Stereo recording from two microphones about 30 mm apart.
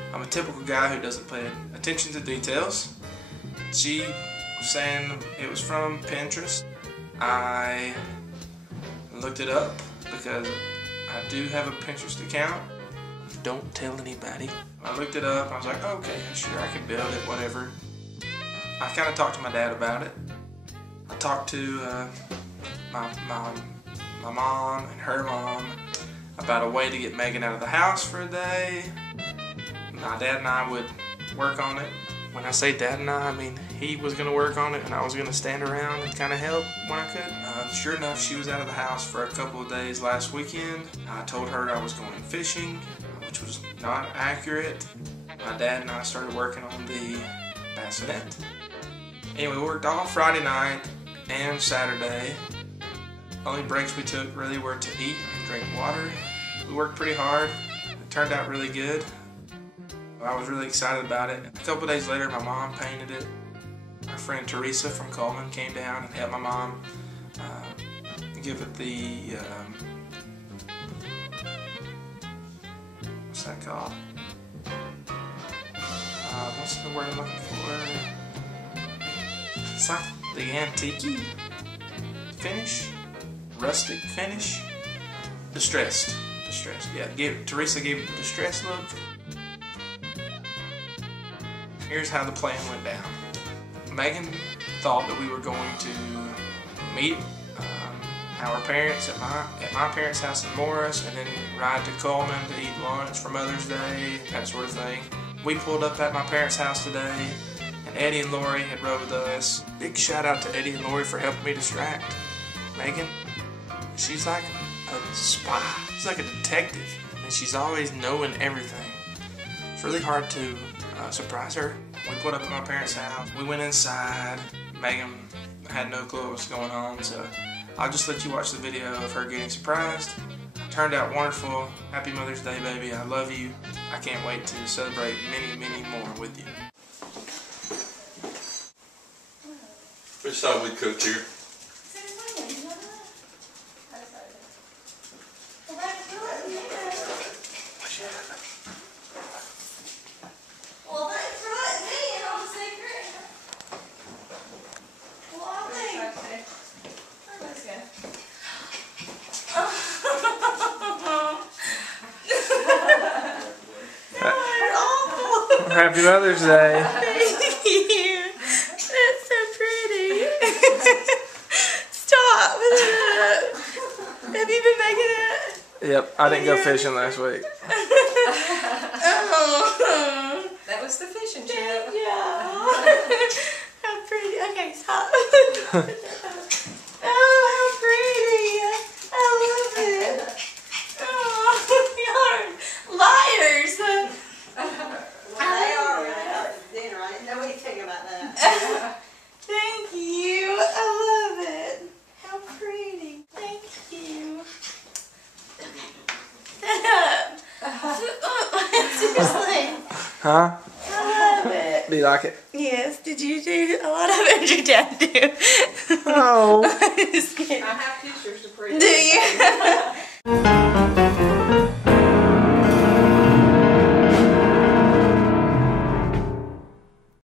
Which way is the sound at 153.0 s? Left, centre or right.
Right.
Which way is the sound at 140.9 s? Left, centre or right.
Centre.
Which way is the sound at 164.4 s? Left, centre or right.
Centre.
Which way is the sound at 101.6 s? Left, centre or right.
Centre.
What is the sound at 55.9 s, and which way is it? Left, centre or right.
Music, right.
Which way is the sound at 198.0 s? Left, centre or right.
Centre.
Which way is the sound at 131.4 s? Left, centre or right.
Centre.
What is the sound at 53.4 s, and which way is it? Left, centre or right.
Speech, centre.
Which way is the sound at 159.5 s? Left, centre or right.
Centre.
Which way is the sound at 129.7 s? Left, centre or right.
Centre.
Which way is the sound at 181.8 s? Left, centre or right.
Right.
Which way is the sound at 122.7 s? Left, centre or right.
Centre.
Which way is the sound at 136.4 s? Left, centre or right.
Right.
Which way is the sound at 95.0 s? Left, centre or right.
Right.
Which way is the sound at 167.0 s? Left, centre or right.
Centre.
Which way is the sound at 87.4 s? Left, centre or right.
Centre.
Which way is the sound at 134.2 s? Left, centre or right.
Right.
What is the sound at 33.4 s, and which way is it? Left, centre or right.
A man's voice, centre.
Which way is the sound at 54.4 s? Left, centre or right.
Centre.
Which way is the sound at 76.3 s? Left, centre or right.
Centre.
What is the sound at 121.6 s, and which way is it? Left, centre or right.
Music, right.